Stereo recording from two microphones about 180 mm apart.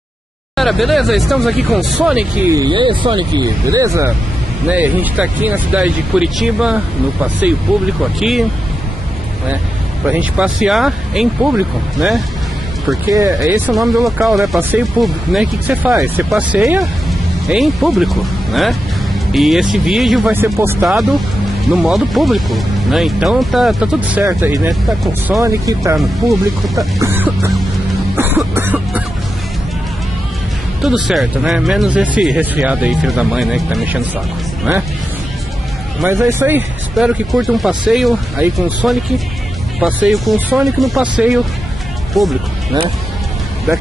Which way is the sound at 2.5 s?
25° right (ahead or behind).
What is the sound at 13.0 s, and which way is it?
Speech, 20° right (ahead or behind).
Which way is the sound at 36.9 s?
Centre (ahead or behind).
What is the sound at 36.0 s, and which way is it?
Speech, 15° right (ahead or behind).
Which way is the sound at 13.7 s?
Centre (ahead or behind).